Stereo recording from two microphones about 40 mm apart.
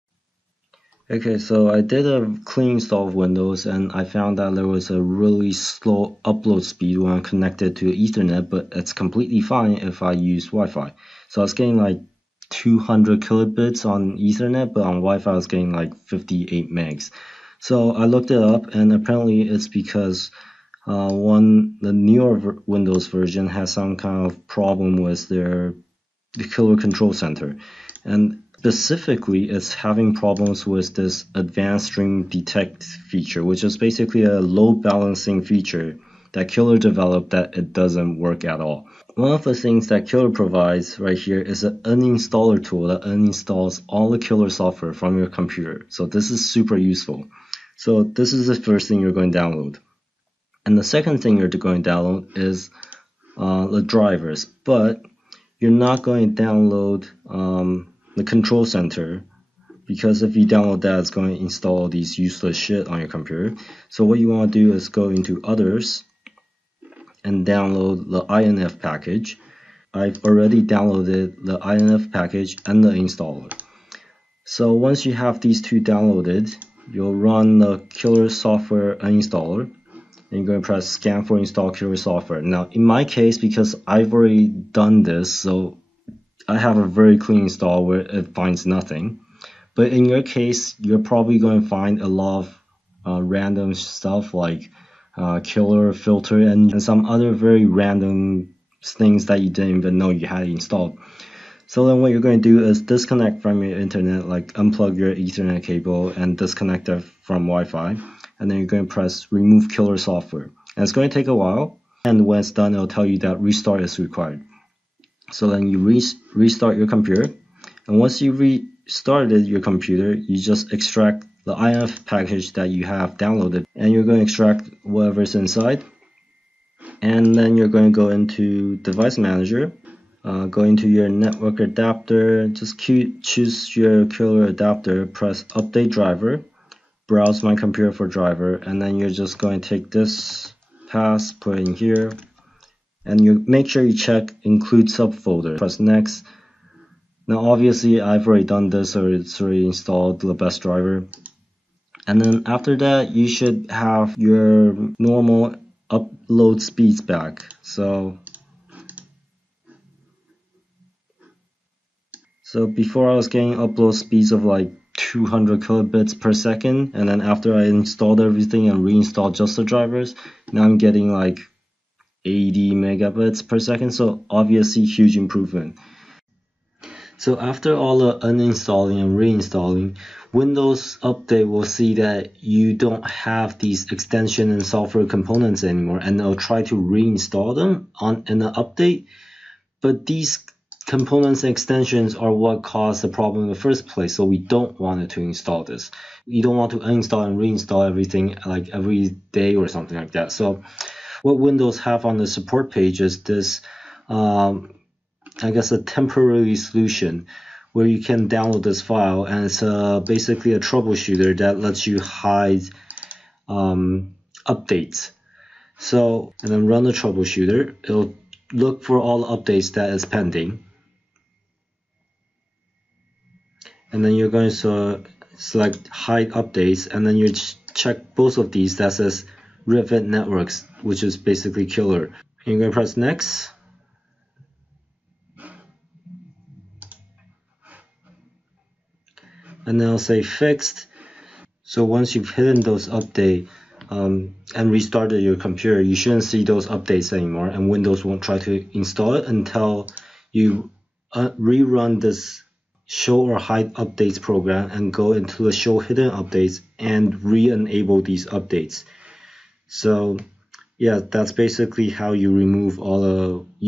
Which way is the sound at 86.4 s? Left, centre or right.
Centre.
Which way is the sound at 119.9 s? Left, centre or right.
Centre.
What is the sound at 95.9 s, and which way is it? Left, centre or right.
Speech, centre.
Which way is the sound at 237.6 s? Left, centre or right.
Right.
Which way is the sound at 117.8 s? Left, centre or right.
Centre.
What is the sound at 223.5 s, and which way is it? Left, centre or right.
Clicking, centre.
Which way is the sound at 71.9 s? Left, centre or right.
Centre.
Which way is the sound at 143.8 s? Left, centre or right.
Centre.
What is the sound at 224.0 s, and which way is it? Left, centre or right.
Speech, centre.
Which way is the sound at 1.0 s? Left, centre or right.
Centre.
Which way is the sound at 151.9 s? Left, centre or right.
Centre.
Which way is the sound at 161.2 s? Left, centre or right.
Right.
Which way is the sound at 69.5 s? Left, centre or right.
Centre.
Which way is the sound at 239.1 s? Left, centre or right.
Centre.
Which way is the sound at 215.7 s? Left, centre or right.
Centre.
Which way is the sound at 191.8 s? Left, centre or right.
Centre.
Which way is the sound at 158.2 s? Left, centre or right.
Right.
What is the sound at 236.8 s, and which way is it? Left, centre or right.
Typing, right.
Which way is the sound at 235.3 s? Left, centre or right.
Right.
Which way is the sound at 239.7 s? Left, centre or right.
Centre.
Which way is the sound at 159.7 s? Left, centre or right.
Right.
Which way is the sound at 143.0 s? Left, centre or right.
Centre.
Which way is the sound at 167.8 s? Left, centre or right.
Centre.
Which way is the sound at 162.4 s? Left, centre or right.
Centre.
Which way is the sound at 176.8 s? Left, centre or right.
Centre.